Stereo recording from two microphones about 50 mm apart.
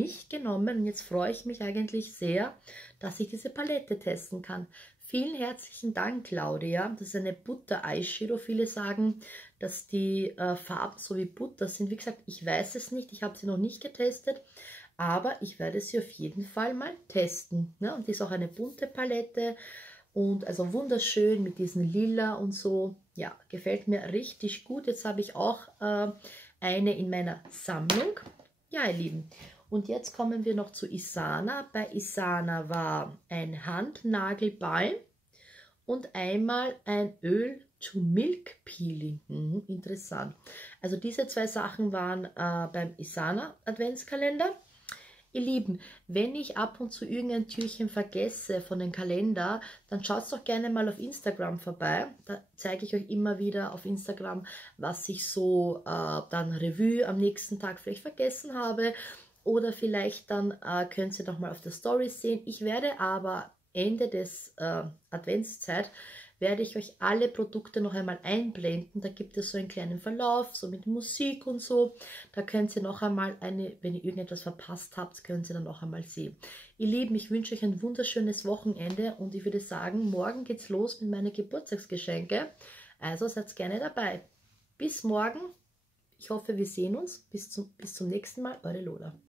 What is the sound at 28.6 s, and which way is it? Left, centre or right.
A woman's voice, left.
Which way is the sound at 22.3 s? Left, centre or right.
Left.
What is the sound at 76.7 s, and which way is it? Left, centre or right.
Speech, left.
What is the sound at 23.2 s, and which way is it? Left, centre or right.
Speech, left.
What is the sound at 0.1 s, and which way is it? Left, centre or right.
Speech, left.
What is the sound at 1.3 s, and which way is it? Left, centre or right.
Speech, left.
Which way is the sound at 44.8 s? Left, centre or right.
Left.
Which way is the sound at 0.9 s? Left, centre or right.
Left.